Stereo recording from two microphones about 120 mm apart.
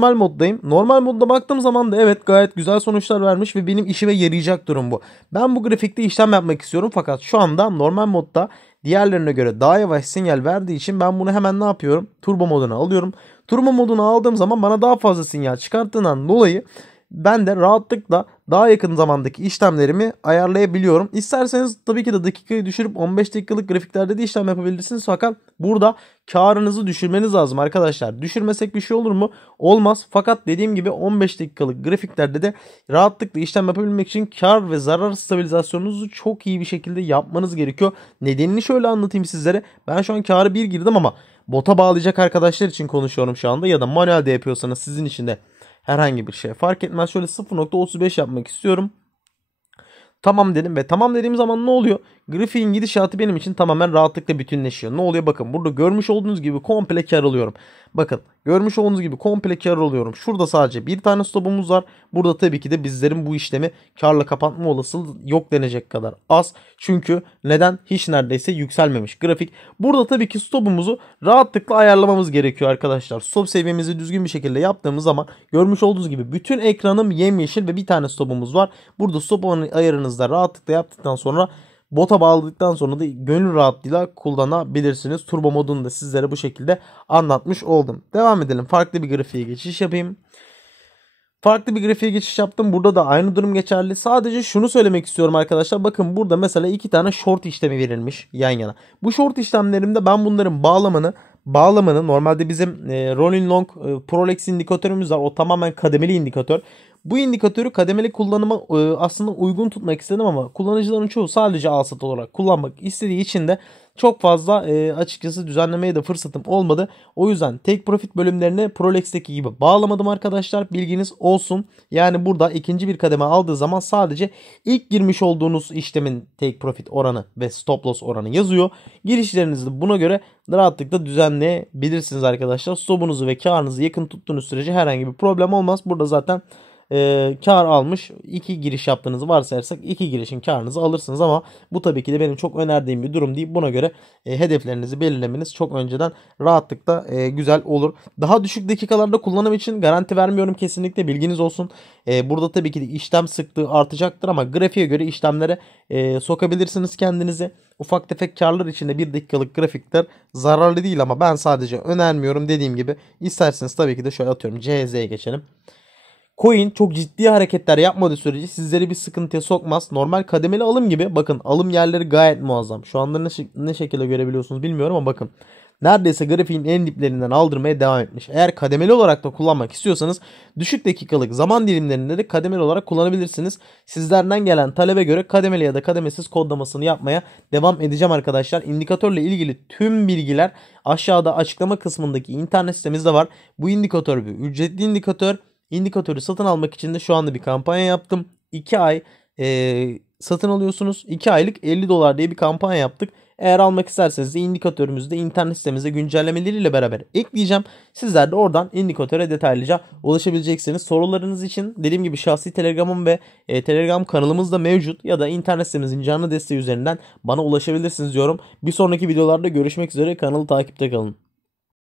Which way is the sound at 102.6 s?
5° left (ahead or behind).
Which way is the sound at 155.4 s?
15° left (ahead or behind).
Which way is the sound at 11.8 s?
40° left (ahead or behind).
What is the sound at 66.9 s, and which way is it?
Speech, 20° left (ahead or behind).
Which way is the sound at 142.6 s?
65° left (ahead or behind).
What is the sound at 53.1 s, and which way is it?
Speech, 10° left (ahead or behind).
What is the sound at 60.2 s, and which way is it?
Speech, 35° left (ahead or behind).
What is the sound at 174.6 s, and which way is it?
Speech, 5° left (ahead or behind).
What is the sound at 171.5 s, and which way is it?
A man's voice, 40° left (ahead or behind).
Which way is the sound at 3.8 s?
Centre (ahead or behind).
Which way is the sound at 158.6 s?
20° left (ahead or behind).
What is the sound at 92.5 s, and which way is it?
Speech, 20° left (ahead or behind).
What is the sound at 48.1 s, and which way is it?
Speech, 45° left (ahead or behind).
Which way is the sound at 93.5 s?
15° left (ahead or behind).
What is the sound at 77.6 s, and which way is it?
Speech, 5° left (ahead or behind).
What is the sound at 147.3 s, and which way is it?
Speech, 10° right (ahead or behind).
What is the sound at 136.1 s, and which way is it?
Speech, 50° left (ahead or behind).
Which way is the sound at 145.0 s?
40° left (ahead or behind).